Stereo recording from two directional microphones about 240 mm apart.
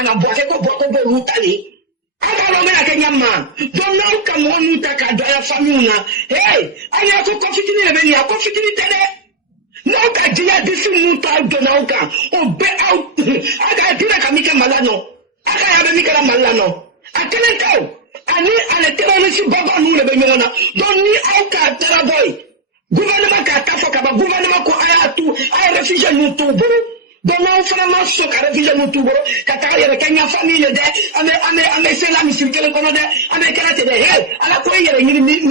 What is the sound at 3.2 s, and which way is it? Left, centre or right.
Speech, right.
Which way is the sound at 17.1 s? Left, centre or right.
Right.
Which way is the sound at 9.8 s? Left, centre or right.
Right.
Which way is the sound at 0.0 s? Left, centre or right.
Right.